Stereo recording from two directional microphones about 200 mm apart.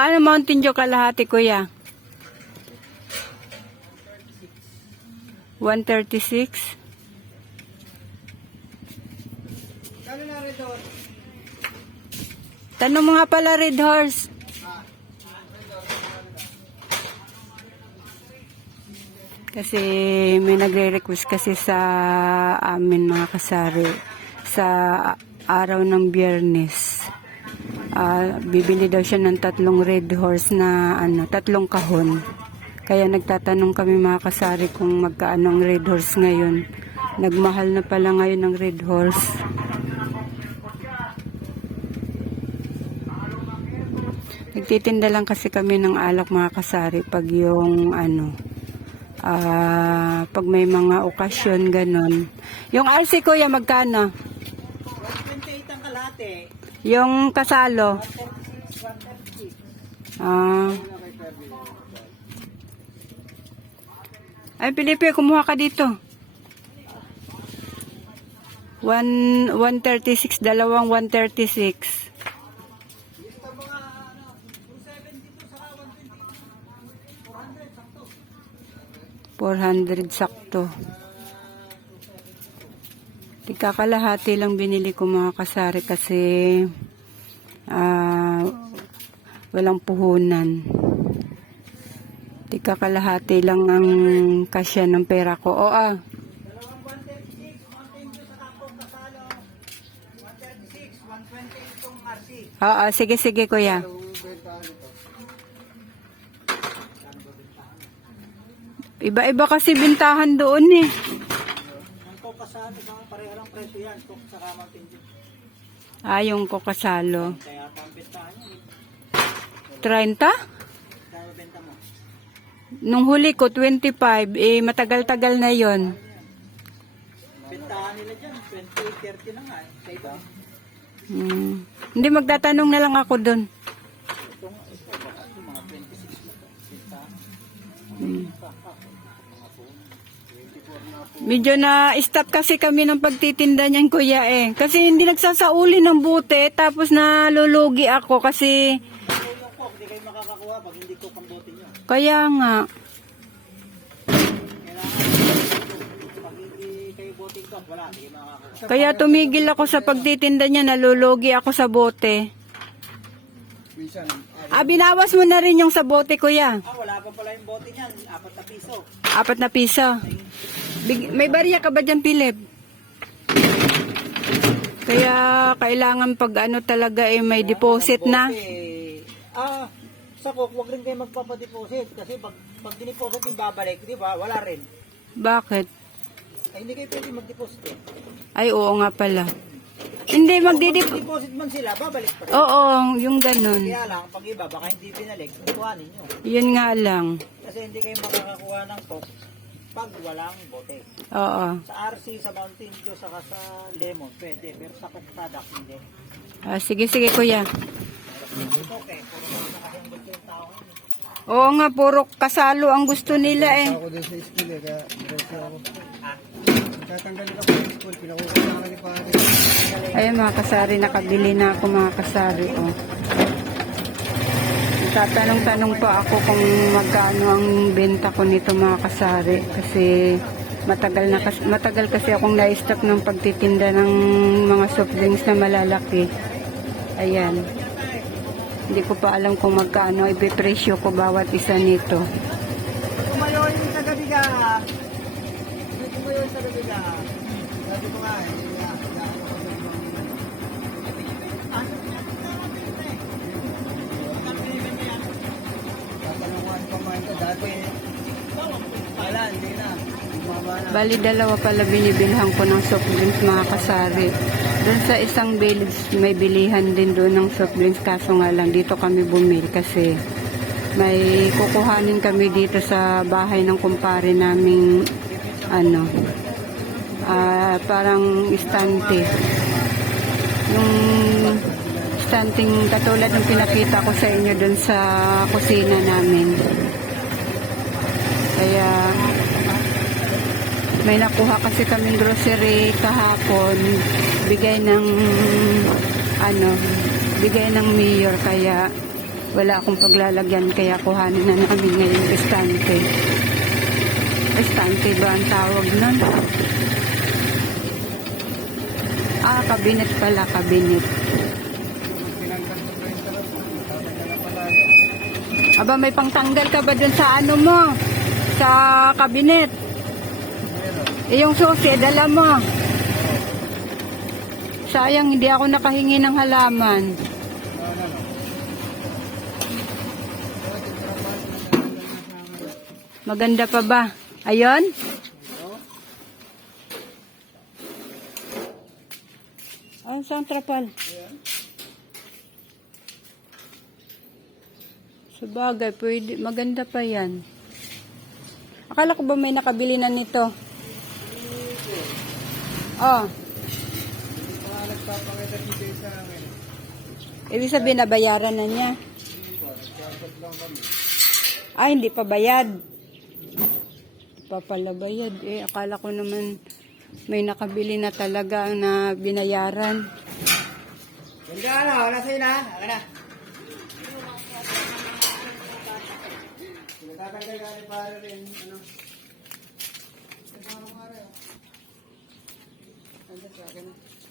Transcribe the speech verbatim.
Ano Mountain Dew kalahati, kuya? one thirty-six. Kano na Red Horse? Tanong mo nga pala Red Horse. Kasi may nagre-request kasi sa amin mga kasari sa araw ng Biyernes. Uh, bibili daw siya ng tatlong Red Horse na ano, tatlong kahon. Kaya nagtatanong kami mga kasari kung magkaano ang Red Horse ngayon. Nagmahal na pala ngayon ang Red Horse. Nagtitinda lang kasi kami ng alak mga kasari pag yung ano, uh, pag may mga okasyon ganon. Yung R C kuya magkano? one twenty-eight ang kalahati. Yung kasalo? Ah. Ay, Felipe, kumuha ka dito. one thirty-six, dalawang one thirty-six. four hundred sakto. Tika kalahati lang binili ko mga kasari kasi uh, walang puhunan. Tika kalahati lang ang kasya ng pera ko. O ah. Oo, sige sige kuya. Iba-iba kasi bintahan doon eh. Ang kokasalo, pareho lang presyo yan. Ah, yung kokasalo. Kaya ang bintahan yan eh. thirty? Nung huli ko, twenty-five. Eh, matagal-tagal na yon. Bintahan nila dyan, twenty, thirty na nga eh. Sa iba. Hmm. Hindi, magtatanong na lang ako doon. Ito nga, ito. Baka mga twenty-six na ito. Bintahan. Hmm. Medyo na-stop kasi kami ng pagtitinda niyan kuya eh. Kasi hindi nagsasauli ng buti. Tapos nalulugi ako kasi... Hindi kayo makakakuha pag hindi ko kambote nyo. Kaya nga. Pag hindi kayo boting ko, wala. Hindi kayo makakakuha. Kaya tumigil ako sa pagtitinda niya. Nalulugi ako sa bote. Ah, binawas mo na rin yung sa bote kuya. Ah, wala pa pala yung bote niyan. Apat na piso. Apat na piso. Big, may barya ka ba dyan, Philip? Kaya kailangan pag ano talaga eh may deposit na. Ah, sa coke, wag rin kayo magpapadeposit kasi pag, pag diniposit yung babalik, di ba? Wala rin. Bakit? Ay, hindi kayo pwede mag-deposit eh. Ay, oo nga pala. Hindi, magdi-deposit man sila, babalik pa rin. Oo, yung ganun. Kaya lang, pag iba, baka hindi pinalik, kuhanin nyo. Yun nga lang. Kasi hindi kayo makakakuha ng coke. pag walang bote. Oo. Sa R C, sa Mountain Dew, saka sa lemon, pwede. Pero sa Cooktadak, hindi. Ah, sige, sige, kuya. Okay, puro nakakayang gusto yung tao. Oo nga, puro kasalo ang gusto nila eh. Ako din sa school eh, kaya diretso ako. Tatanggalin ako sa school, pinakuha na kami pa. Ayun mga kasari, nakabili na ako mga kasari. Oh. Tatanong-tanong pa ako kung magkano ang benta ko nito mga kasari. Kasi matagal, na, matagal kasi akong na-stop ng pagtitinda ng mga soft drinks na malalaki. Ayan. Hindi ko pa alam kung magkano ipipresyo ko bawat isa nito. Tumayo yung tagabiga. Tumayo yung tagabiga. Sabi ko nga eh. Dati, wala, hindi na. Bali, dalawa pala binibilhan ko ng soft drinks mga kasari. Doon sa isang village, may bilihan din doon ng soft drinks. Kaso nga lang, dito kami bumili kasi may kukuhanin kami dito sa bahay ng kumpare naming ano, uh, parang istante. Yung istanting katulad ng pinakita ko sa inyo doon sa kusina namin. Kaya may nakuha kasi kaming grocery kahapon, bigay ng ano, bigay ng mayor, kaya wala akong paglalagyan, kaya kuhanin na namin ngayon estante. Estante ba ang tawag nun? Ah, kabinet pala, kabinet. Aba, may pangtanggal ka ba dun sa ano mo? Sa kabinet? E yung susi, dala mo. Sayang, hindi ako nakahingi ng halaman. Maganda pa ba? Ayun? Ayun, saan trapal? Sabagay, pwede. Maganda pa yan. Akala ko ba may nakabili na nito? Oh. Ibig sabihin na bayaran na niya. Ah, hindi pa bayad. Hindi pa pala bayad. Eh, akala ko naman may nakabili na talaga na binayaran. Ganda na, wala sa'yo na. Wala na. Tatanggal ka rin para rin, ano? Ito mga mga rin. Ito sa akin.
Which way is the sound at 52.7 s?
20° right (ahead or behind).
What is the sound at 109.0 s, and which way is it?
Speech, 15° right (ahead or behind).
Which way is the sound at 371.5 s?
50° left (ahead or behind).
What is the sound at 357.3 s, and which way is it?
Speech, 20° left (ahead or behind).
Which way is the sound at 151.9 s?
15° right (ahead or behind).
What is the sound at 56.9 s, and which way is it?
Speech, 15° right (ahead or behind).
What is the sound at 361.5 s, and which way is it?
Speech, 30° left (ahead or behind).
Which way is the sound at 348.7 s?
25° left (ahead or behind).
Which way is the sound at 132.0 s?
10° right (ahead or behind).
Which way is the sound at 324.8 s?
20° right (ahead or behind).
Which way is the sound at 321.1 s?
15° right (ahead or behind).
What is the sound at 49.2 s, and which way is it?
Speech, 30° right (ahead or behind).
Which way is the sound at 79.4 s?
20° right (ahead or behind).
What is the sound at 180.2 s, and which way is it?
Speech, 25° left (ahead or behind).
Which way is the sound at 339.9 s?
30° left (ahead or behind).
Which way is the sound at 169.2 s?
15° right (ahead or behind).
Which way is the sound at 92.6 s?
30° right (ahead or behind).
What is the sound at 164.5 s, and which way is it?
Speech, 20° right (ahead or behind).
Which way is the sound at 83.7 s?
20° right (ahead or behind).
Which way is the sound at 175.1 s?
20° right (ahead or behind).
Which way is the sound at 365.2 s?
10° left (ahead or behind).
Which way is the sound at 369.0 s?
20° left (ahead or behind).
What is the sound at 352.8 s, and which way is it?
Speech, 20° left (ahead or behind).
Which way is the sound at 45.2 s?
30° right (ahead or behind).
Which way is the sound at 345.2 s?
30° left (ahead or behind).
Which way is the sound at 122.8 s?
10° right (ahead or behind).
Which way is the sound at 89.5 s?
25° right (ahead or behind).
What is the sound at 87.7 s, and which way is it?
Speech, 25° right (ahead or behind).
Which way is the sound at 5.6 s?
10° right (ahead or behind).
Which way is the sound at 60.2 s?
15° right (ahead or behind).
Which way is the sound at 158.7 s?
10° right (ahead or behind).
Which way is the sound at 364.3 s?
30° left (ahead or behind).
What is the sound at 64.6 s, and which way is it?
Speech, 5° left (ahead or behind).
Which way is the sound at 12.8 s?
20° right (ahead or behind).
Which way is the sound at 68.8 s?
20° right (ahead or behind).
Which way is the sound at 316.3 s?
25° right (ahead or behind).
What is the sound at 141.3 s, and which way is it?
Speech, 10° right (ahead or behind).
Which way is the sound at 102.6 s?
20° right (ahead or behind).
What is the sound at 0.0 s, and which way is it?
Speech, 10° right (ahead or behind).